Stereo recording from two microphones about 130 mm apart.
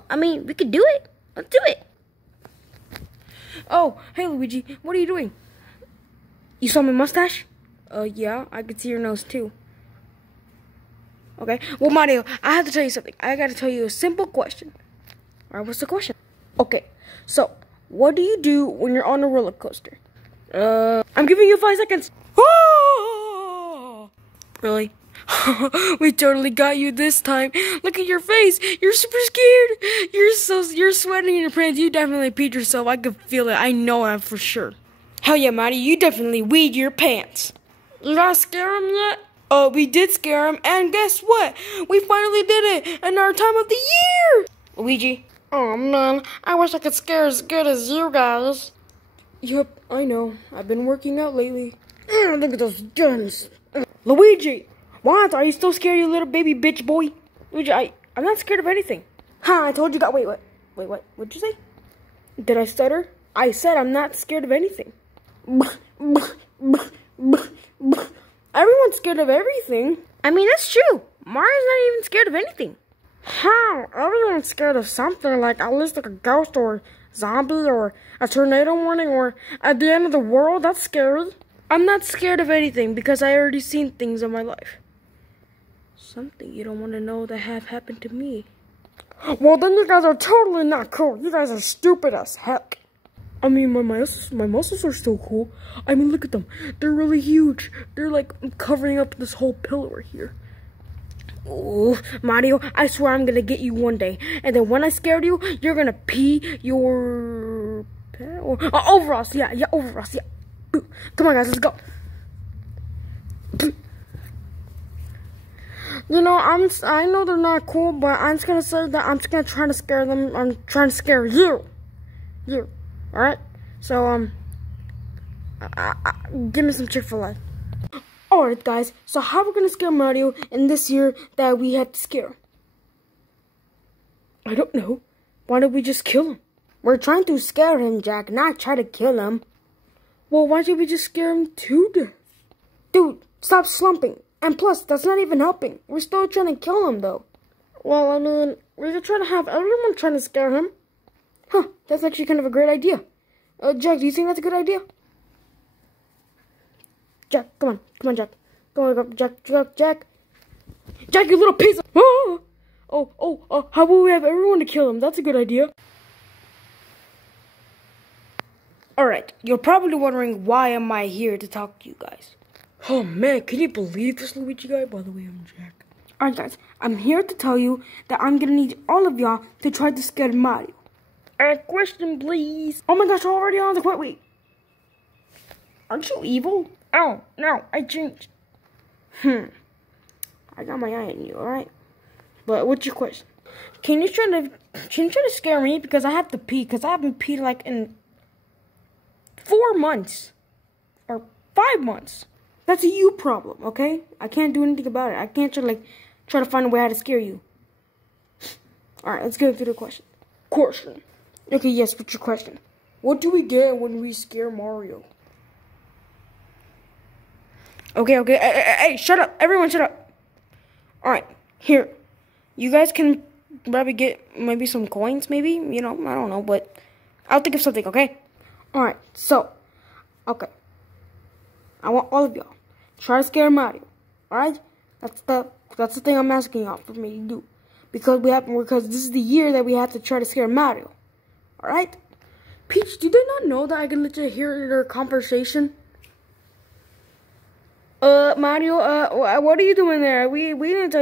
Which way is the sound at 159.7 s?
25° left (ahead or behind).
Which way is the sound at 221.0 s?
5° left (ahead or behind).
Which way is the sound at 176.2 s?
15° left (ahead or behind).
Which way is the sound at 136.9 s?
25° left (ahead or behind).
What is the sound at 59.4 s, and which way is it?
A woman's voice, 25° left (ahead or behind).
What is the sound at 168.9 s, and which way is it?
Speech, 5° left (ahead or behind).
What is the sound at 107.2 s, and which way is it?
Speech, centre (ahead or behind).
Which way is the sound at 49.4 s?
35° left (ahead or behind).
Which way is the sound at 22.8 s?
10° left (ahead or behind).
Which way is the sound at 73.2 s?
10° left (ahead or behind).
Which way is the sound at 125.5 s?
20° left (ahead or behind).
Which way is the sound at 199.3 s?
10° left (ahead or behind).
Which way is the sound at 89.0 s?
15° left (ahead or behind).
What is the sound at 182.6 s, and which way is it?
Speech, 15° left (ahead or behind).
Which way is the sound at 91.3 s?
20° left (ahead or behind).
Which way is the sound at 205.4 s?
15° left (ahead or behind).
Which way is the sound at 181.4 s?
10° left (ahead or behind).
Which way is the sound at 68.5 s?
20° left (ahead or behind).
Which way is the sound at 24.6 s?
5° left (ahead or behind).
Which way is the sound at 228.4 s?
20° left (ahead or behind).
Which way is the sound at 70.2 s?
10° left (ahead or behind).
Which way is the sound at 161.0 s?
15° left (ahead or behind).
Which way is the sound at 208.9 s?
15° left (ahead or behind).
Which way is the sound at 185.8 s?
10° left (ahead or behind).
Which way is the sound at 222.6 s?
10° left (ahead or behind).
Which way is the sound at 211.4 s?
30° left (ahead or behind).